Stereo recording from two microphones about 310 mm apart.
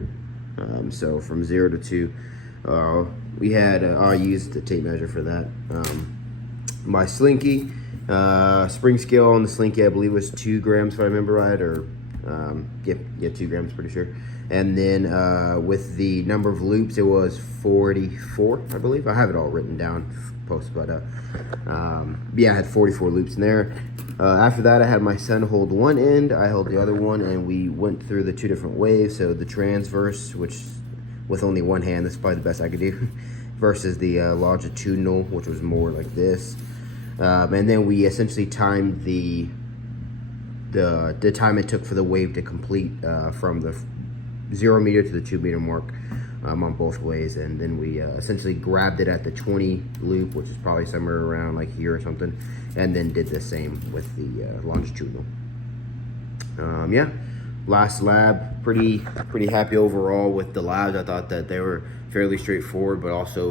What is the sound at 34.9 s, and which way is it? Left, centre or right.
Speech, left.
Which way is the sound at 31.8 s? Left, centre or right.
Centre.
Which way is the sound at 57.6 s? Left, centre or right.
Left.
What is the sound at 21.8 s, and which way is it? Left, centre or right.
Speech, left.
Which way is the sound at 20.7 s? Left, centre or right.
Left.